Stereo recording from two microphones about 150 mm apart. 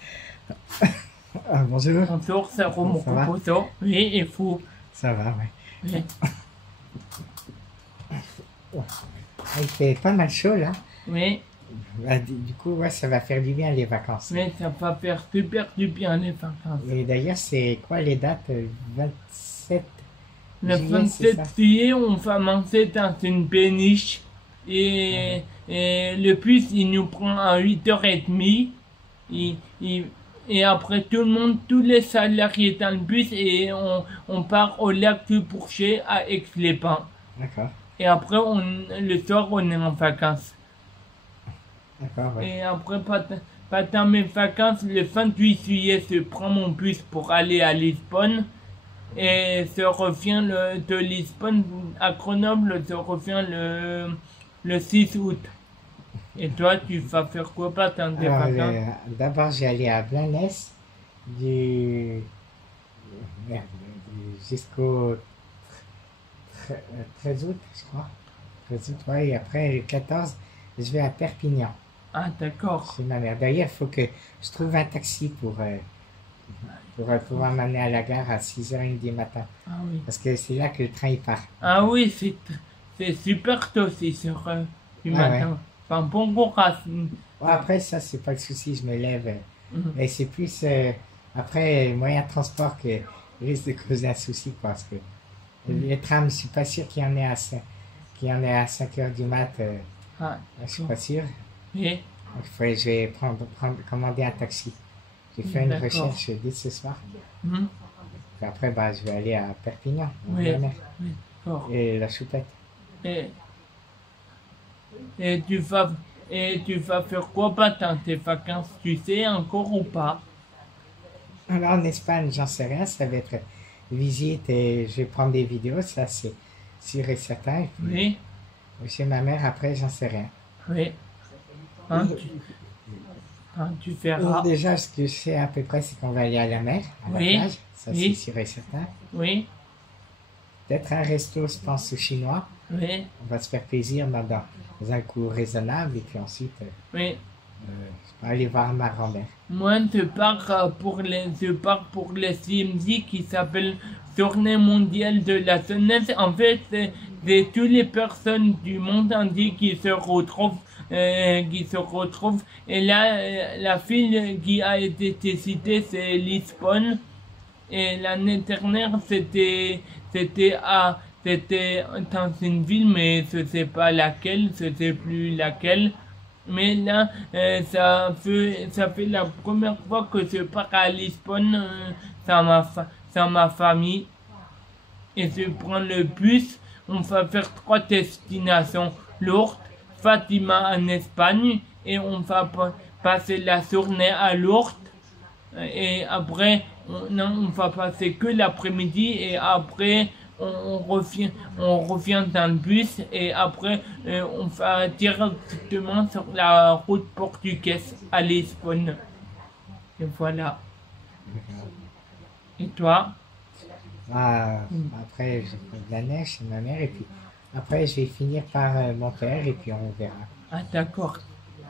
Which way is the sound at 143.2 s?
75° left (ahead or behind).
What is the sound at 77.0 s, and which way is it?
Speech, 70° left (ahead or behind).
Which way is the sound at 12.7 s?
80° left.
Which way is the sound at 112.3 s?
85° left.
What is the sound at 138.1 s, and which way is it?
Speech, 75° left (ahead or behind).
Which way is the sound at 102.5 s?
80° left.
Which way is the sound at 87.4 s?
70° left (ahead or behind).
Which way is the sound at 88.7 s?
85° left.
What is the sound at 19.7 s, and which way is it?
Speech, 90° left.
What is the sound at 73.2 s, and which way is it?
Speech, 85° left.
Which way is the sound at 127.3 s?
90° left.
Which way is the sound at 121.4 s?
75° left (ahead or behind).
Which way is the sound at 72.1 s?
5° left (ahead or behind).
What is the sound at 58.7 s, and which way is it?
Speech, 80° left.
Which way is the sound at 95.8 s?
75° left (ahead or behind).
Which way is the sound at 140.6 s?
80° left.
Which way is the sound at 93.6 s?
70° left (ahead or behind).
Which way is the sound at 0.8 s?
75° left (ahead or behind).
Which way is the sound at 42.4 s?
15° left (ahead or behind).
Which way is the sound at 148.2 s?
80° left.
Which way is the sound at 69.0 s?
75° left (ahead or behind).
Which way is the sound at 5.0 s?
90° left.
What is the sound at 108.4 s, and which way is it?
Speech, 80° left.